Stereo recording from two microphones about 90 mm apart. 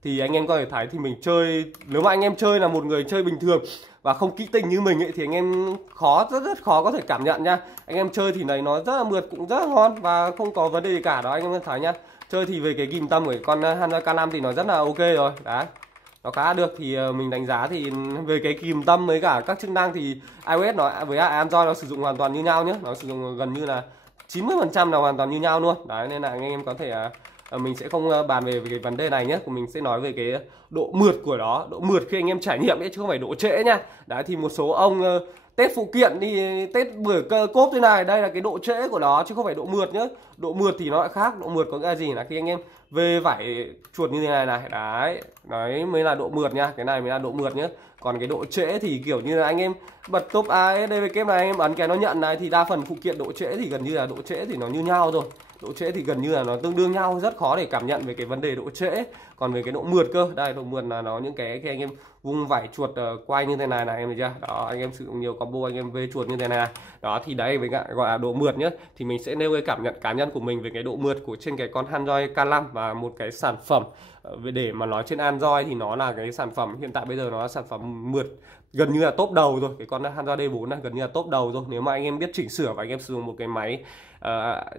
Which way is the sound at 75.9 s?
45° right (ahead or behind).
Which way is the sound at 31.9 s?
20° right (ahead or behind).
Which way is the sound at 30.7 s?
55° right (ahead or behind).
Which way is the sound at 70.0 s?
15° right (ahead or behind).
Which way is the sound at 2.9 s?
20° right (ahead or behind).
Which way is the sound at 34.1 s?
35° right (ahead or behind).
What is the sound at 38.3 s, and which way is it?
Speech, 20° right (ahead or behind).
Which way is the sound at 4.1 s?
30° right (ahead or behind).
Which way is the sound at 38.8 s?
35° right (ahead or behind).